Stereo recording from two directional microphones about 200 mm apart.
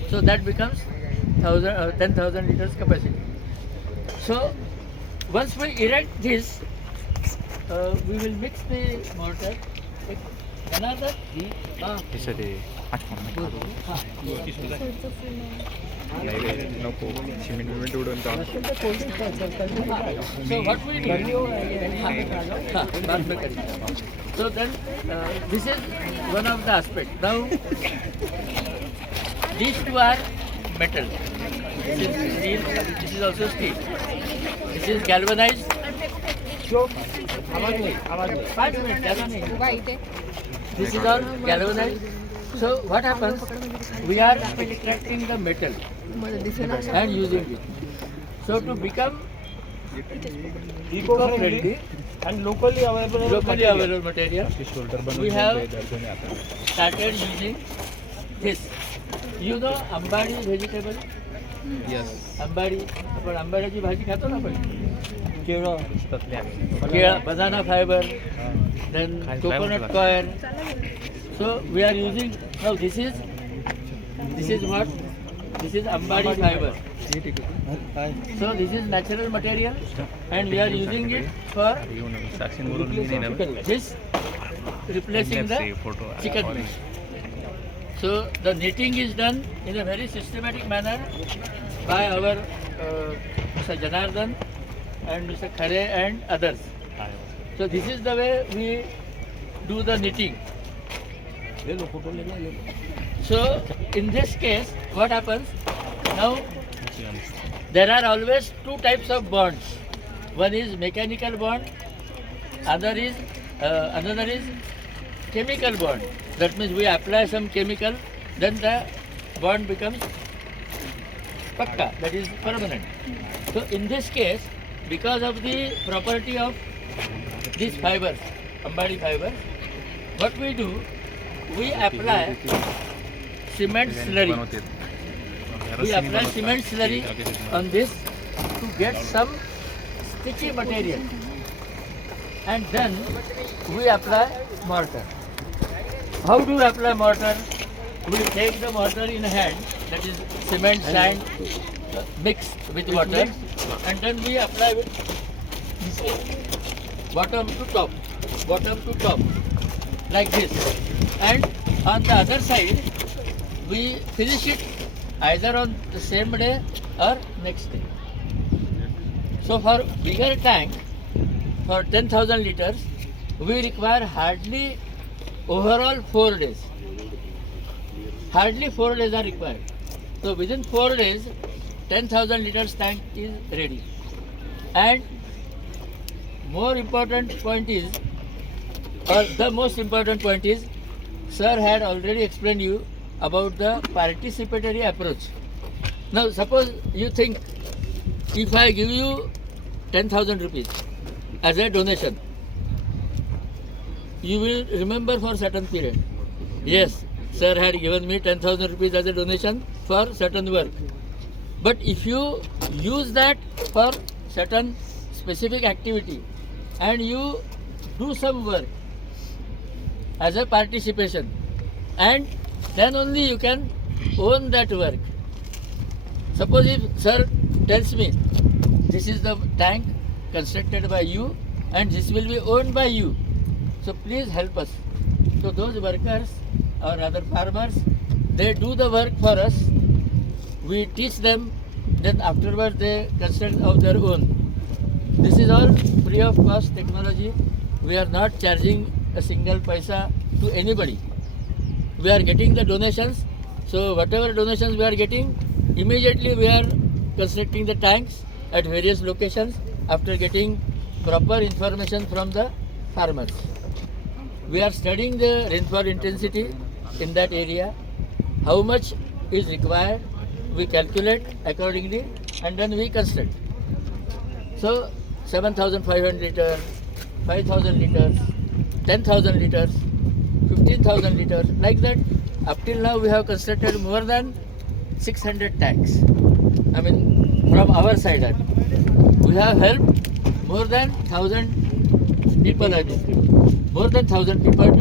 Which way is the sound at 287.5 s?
10° left (ahead or behind).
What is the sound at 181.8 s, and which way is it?
Speech, 20° left (ahead or behind).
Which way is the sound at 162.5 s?
30° left (ahead or behind).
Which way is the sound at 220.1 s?
20° left (ahead or behind).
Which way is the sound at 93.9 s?
5° left (ahead or behind).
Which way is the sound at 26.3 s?
15° left (ahead or behind).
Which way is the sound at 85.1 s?
5° left (ahead or behind).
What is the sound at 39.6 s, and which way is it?
Speech, 25° left (ahead or behind).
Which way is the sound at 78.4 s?
15° left (ahead or behind).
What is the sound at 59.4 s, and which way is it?
Speech, 10° left (ahead or behind).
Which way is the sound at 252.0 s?
25° left (ahead or behind).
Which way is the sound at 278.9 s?
20° left (ahead or behind).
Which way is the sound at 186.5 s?
20° left (ahead or behind).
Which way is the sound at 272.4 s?
20° left (ahead or behind).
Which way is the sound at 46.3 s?
20° left (ahead or behind).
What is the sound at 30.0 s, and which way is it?
Speech, 5° left (ahead or behind).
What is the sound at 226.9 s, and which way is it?
Speech, 25° left (ahead or behind).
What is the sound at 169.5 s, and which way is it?
A man's voice, 20° left (ahead or behind).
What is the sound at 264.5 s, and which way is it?
Speech, 25° left (ahead or behind).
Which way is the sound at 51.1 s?
15° left (ahead or behind).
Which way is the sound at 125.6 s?
Centre (ahead or behind).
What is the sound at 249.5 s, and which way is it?
Speech, 20° left (ahead or behind).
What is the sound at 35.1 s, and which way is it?
Speech, 5° left (ahead or behind).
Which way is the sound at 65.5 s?
10° left (ahead or behind).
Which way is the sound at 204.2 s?
30° left (ahead or behind).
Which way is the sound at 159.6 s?
20° left (ahead or behind).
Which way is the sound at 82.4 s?
20° right (ahead or behind).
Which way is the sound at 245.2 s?
20° left (ahead or behind).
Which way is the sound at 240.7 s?
25° left (ahead or behind).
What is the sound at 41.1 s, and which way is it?
Speech, 10° left (ahead or behind).